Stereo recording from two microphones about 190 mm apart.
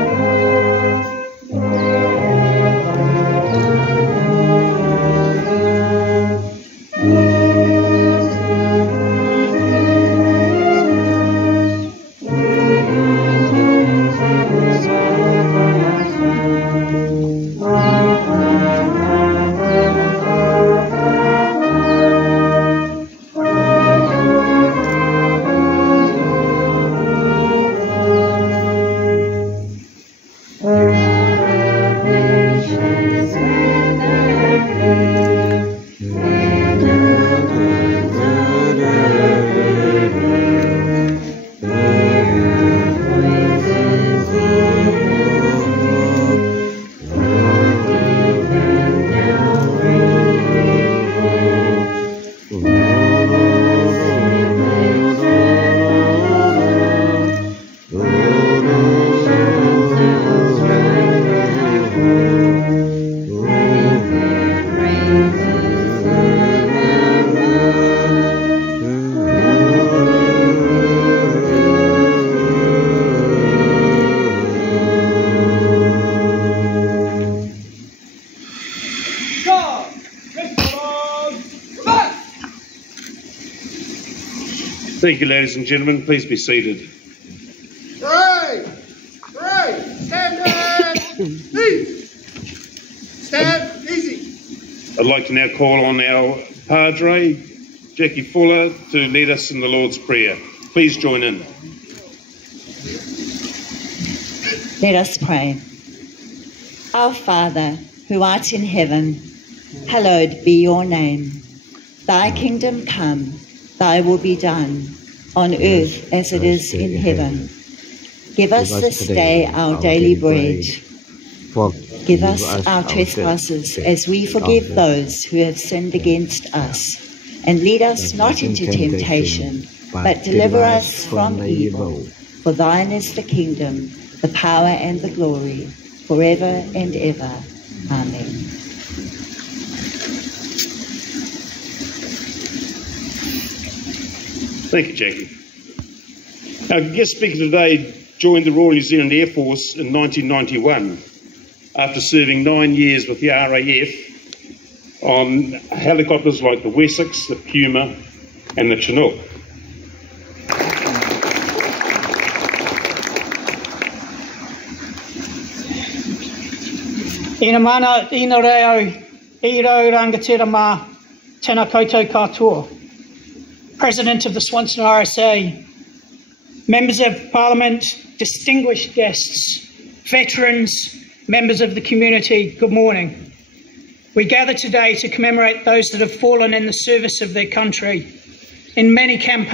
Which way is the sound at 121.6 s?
15° left (ahead or behind).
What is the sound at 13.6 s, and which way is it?
Music, 40° right (ahead or behind).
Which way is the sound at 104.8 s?
35° left (ahead or behind).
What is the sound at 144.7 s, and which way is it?
A man's voice, 50° left (ahead or behind).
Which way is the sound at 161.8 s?
45° right (ahead or behind).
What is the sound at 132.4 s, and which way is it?
Speech, 35° left (ahead or behind).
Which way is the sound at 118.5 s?
35° left (ahead or behind).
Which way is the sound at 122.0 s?
35° left (ahead or behind).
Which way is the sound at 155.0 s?
50° left (ahead or behind).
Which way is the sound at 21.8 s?
Centre (ahead or behind).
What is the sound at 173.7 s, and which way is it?
Speech, 25° left (ahead or behind).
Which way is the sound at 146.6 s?
45° left (ahead or behind).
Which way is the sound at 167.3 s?
25° left (ahead or behind).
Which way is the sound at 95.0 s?
55° left (ahead or behind).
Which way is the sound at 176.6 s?
35° left (ahead or behind).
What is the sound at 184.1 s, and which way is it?
A man's voice, 65° left (ahead or behind).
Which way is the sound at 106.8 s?
35° left (ahead or behind).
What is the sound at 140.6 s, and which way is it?
Water, 55° left (ahead or behind).